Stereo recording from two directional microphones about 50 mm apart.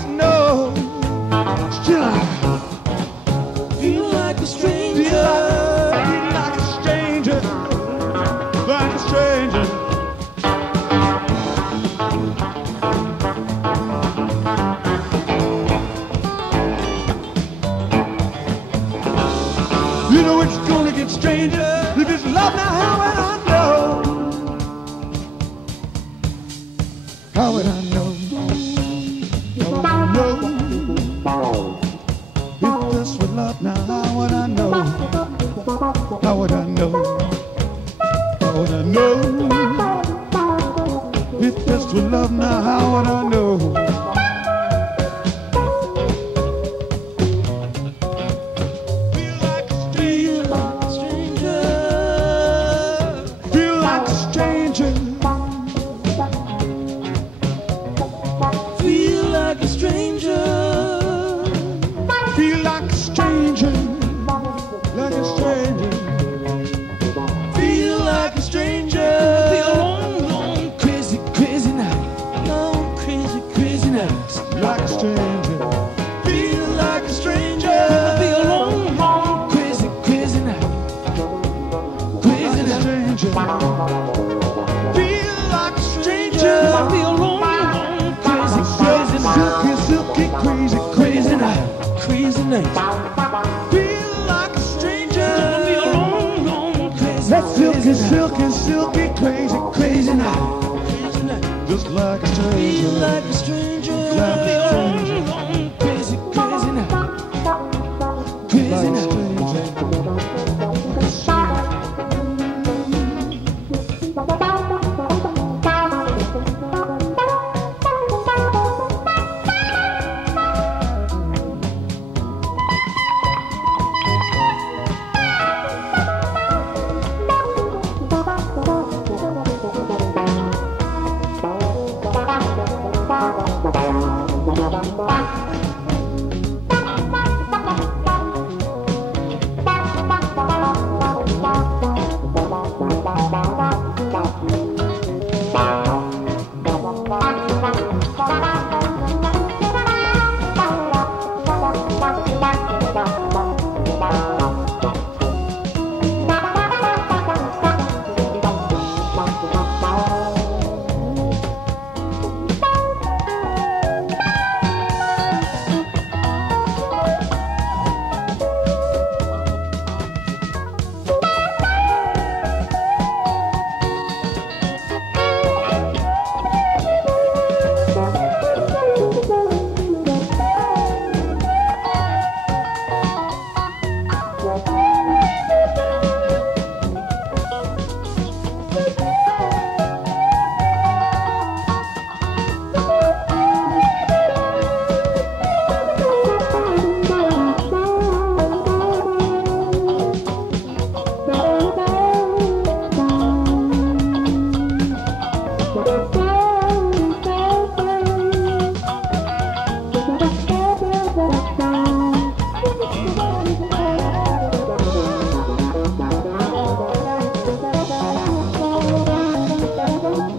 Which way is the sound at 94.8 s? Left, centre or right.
Right.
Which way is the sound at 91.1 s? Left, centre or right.
Right.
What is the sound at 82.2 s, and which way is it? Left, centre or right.
Music, right.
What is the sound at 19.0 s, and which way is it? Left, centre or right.
Music, right.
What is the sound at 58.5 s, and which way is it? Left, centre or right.
Music, right.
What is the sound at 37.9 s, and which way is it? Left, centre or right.
Music, right.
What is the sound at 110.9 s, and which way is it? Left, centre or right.
Music, right.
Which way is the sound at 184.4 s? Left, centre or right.
Right.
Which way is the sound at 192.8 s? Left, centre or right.
Right.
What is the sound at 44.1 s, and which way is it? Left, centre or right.
Music, right.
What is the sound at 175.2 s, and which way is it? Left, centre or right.
Music, right.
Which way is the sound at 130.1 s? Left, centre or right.
Centre.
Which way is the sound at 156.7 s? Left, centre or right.
Right.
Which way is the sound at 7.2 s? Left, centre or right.
Right.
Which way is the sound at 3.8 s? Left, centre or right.
Right.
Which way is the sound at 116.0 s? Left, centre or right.
Right.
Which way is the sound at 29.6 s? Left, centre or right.
Right.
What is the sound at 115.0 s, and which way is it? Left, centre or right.
Music, centre.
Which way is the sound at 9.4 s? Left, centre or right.
Right.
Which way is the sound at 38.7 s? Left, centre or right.
Right.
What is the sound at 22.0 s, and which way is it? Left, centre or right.
Music, right.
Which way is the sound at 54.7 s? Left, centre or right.
Centre.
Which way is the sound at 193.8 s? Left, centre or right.
Right.